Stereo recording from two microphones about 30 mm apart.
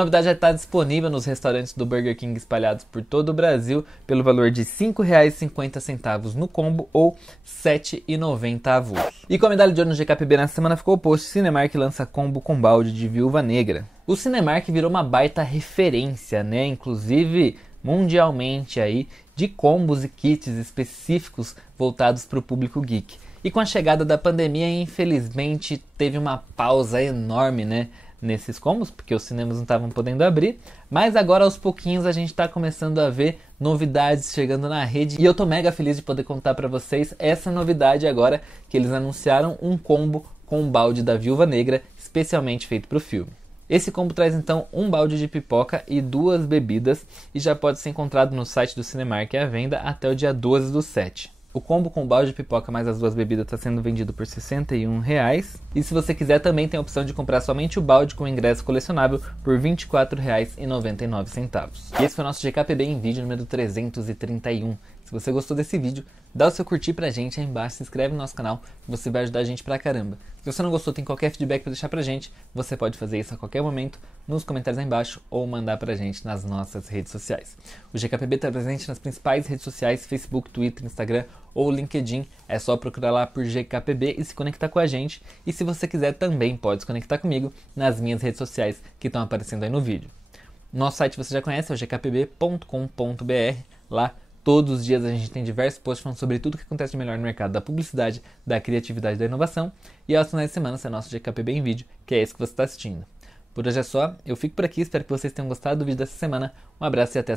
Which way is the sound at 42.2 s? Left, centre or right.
Centre.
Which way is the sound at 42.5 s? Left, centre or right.
Right.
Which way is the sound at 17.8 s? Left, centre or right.
Right.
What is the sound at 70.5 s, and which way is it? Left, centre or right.
Speech, centre.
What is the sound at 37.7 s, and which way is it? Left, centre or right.
Speech, right.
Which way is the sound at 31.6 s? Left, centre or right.
Right.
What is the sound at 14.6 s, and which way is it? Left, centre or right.
Speech, right.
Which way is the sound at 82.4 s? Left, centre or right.
Centre.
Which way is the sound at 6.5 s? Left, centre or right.
Centre.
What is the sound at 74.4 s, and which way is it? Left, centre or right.
Speech, centre.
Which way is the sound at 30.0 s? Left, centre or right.
Right.